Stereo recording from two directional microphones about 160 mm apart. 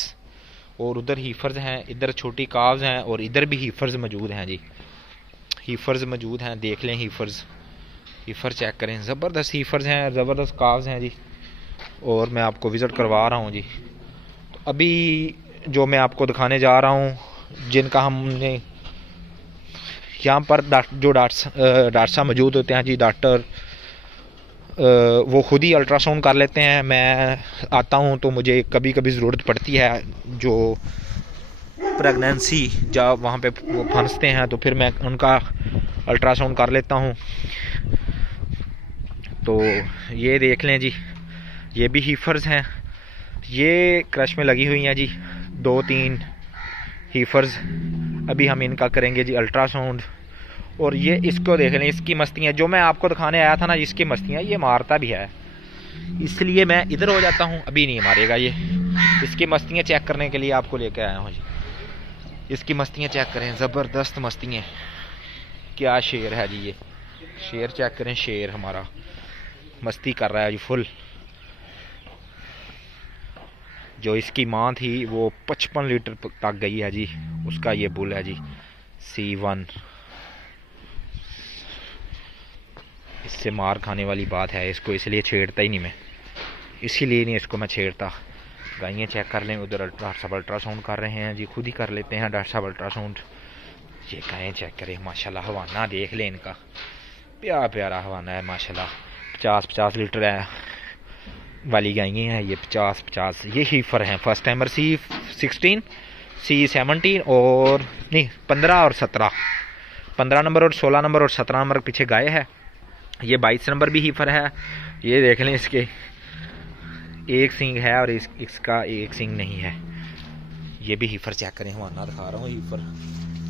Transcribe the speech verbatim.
और उधर हीफर्स हैं, इधर छोटी काव्स हैं और इधर भी हीफर्स मौजूद हैं जी, हीफर्स मौजूद हैं। देख लें हीफर्स, हीफर चेक करें, ज़बरदस्त हीफर्स हैं, ज़बरदस्त काव्स हैं जी। और मैं आपको विज़िट करवा रहा हूँ जी। तो अभी जो मैं आपको दिखाने जा रहा हूँ, जिनका हमने यहाँ पर जो डॉक्टर डॉक्टर साहब मौजूद होते हैं जी, डॉक्टर वो खुद ही अल्ट्रासाउंड कर लेते हैं। मैं आता हूँ तो मुझे कभी कभी ज़रूरत पड़ती है, जो प्रेगनेंसी जब वहाँ पे वो फंसते हैं तो फिर मैं उनका अल्ट्रासाउंड कर लेता हूँ। तो ये देख लें जी, ये भी हीफर्स हैं, ये क्रश में लगी हुई हैं जी, दो तीन हीफर्स। अभी हम इनका करेंगे जी अल्ट्रासाउंड। और ये इसको देख लें, इसकी मस्तियाँ जो मैं आपको दिखाने आया था ना, इसकी मस्तियाँ, ये मारता भी है, इसलिए मैं इधर हो जाता हूँ, अभी नहीं मारेगा ये। इसकी मस्तियाँ चेक करने के लिए आपको लेकर आया हूँ जी। इसकी मस्तियाँ चेक करें, ज़बरदस्त मस्तियाँ, क्या शेर है जी ये, शेर चेक करें, शेर हमारा मस्ती कर रहा है जी फुल। जो इसकी माँ थी वो पचपन लीटर तक गई है जी, उसका ये बुल है जी सी वन। इससे मार खाने वाली बात है, इसको इसलिए छेड़ता ही नहीं मैं, इसीलिए नहीं इसको मैं छेड़ता। गाइयाँ चेक कर लें, उधर डॉक्टर साहब अल्ट्रासाउंड कर रहे हैं जी, खुद ही कर लेते हैं डॉक्टर साहब अल्ट्रासाउंड। ये गायें चेक करें माशाल्लाह, हवाना देख लें इनका, प्यारा प्यारा हवाना है माशाल्लाह। पचास पचास लीटर है वाली गायें हैं ये, पचास पचास। ये हीफर हैं, first timer C sixteen, C seventeen और नहीं पंद्रह और सत्रह, पंद्रह नंबर और सोलह नंबर और सत्रह नंबर पीछे गाय है। ये बाईस नंबर भी हीफर है। ये देख लें, इसके एक सींग है और इस, इसका एक सींग नहीं है। ये भी हीफर चेक करें, हवाना दिखा रहा हूँ हीफर।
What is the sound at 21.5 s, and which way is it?
Speech, 50° right (ahead or behind).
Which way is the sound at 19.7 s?
5° left (ahead or behind).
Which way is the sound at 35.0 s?
5° left (ahead or behind).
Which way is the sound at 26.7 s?
45° right (ahead or behind).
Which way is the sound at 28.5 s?
50° right (ahead or behind).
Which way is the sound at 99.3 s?
15° left (ahead or behind).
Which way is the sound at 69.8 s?
Centre (ahead or behind).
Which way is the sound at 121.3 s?
20° right (ahead or behind).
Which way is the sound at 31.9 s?
10° left (ahead or behind).